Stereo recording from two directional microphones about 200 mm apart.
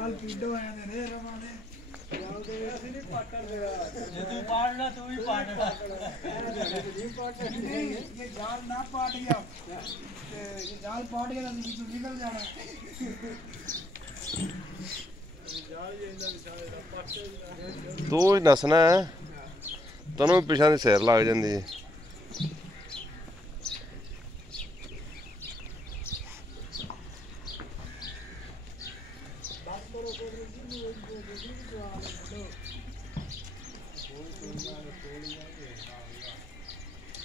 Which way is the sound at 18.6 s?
20° right (ahead or behind).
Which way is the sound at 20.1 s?
20° right (ahead or behind).